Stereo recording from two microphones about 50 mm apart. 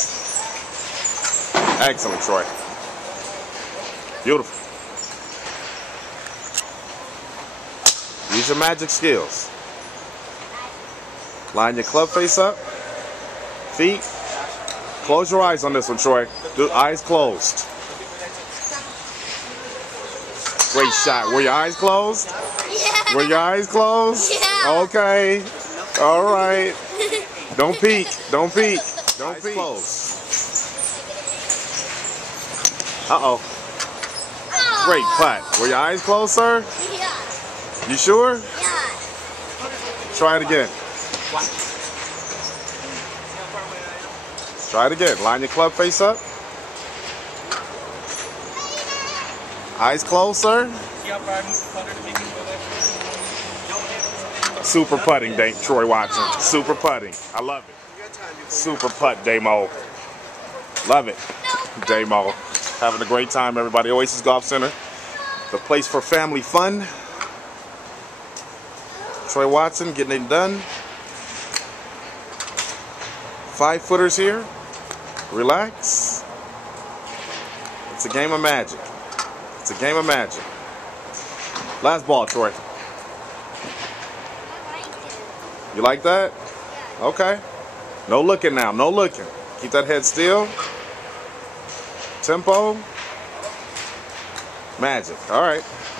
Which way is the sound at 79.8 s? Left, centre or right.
Left.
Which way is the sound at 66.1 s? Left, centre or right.
Left.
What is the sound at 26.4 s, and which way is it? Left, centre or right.
Speech, left.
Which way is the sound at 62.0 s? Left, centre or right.
Left.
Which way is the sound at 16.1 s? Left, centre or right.
Left.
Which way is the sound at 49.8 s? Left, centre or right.
Left.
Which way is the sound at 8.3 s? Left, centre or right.
Centre.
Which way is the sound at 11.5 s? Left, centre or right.
Left.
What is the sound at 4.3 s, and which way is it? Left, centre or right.
Speech, left.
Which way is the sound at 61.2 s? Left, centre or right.
Centre.